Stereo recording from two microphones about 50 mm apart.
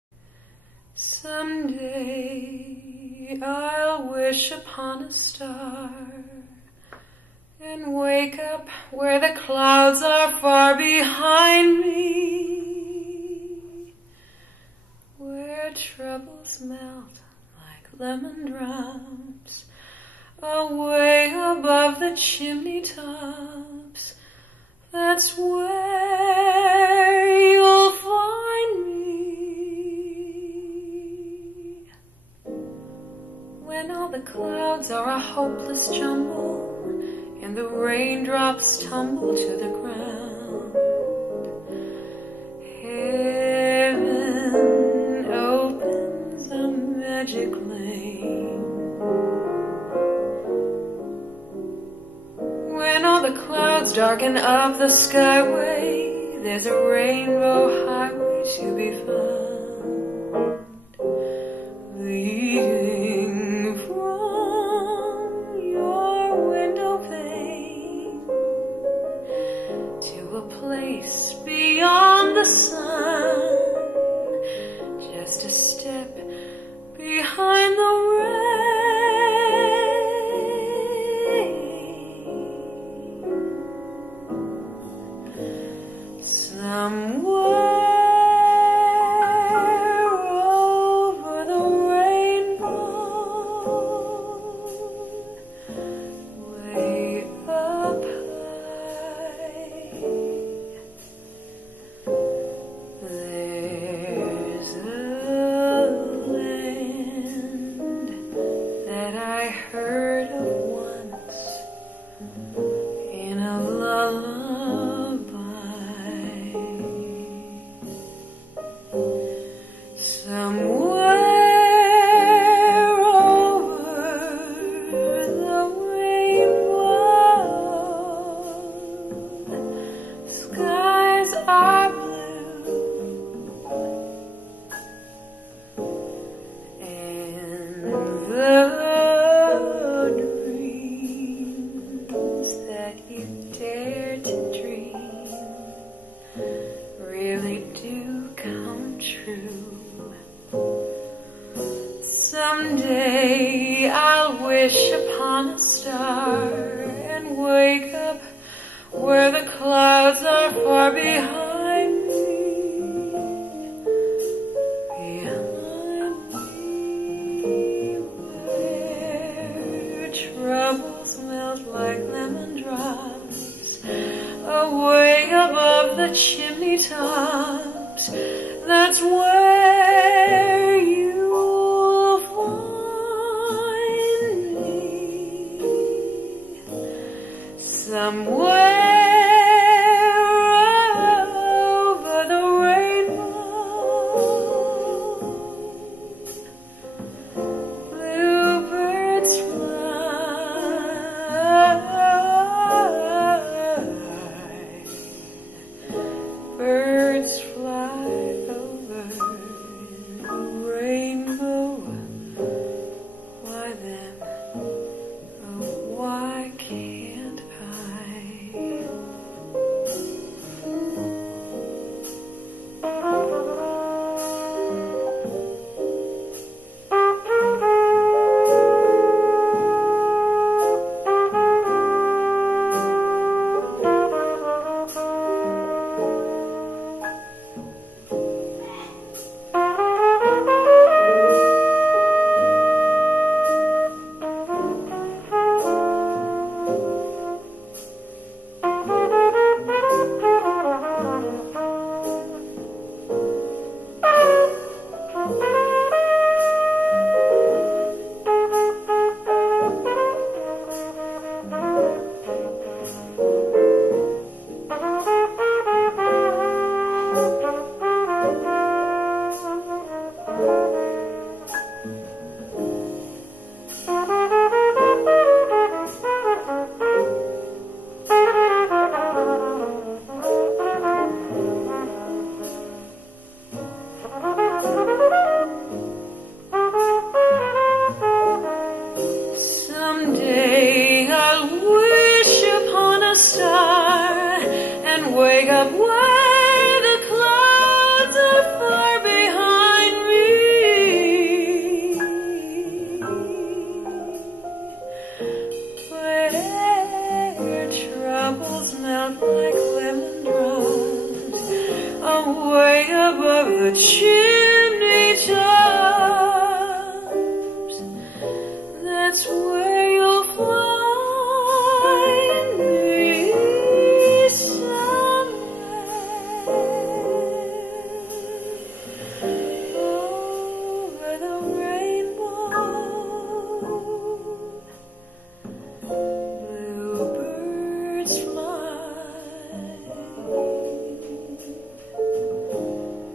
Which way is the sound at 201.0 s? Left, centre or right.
Left.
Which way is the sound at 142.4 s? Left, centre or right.
Left.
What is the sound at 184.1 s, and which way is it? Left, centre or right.
Music, right.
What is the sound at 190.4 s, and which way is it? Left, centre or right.
Humming, left.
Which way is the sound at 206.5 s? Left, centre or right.
Left.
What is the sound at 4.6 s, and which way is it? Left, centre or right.
Female singing, left.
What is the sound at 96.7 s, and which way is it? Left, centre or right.
Music, left.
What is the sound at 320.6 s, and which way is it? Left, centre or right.
Music, left.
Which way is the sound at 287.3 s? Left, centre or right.
Left.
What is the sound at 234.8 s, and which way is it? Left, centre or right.
Brass instrument, left.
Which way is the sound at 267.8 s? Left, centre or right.
Left.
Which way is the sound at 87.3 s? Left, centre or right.
Left.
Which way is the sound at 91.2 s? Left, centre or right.
Left.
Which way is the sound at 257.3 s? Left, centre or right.
Right.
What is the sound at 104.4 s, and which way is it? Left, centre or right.
Music, left.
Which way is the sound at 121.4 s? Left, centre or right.
Left.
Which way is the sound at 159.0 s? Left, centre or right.
Left.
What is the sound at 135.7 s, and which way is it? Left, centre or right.
Music, right.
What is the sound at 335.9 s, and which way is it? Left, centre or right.
Music, right.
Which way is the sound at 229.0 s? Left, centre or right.
Centre.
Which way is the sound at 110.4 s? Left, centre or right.
Right.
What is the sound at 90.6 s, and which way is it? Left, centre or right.
Singing, left.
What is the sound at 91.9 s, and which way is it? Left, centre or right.
Music, left.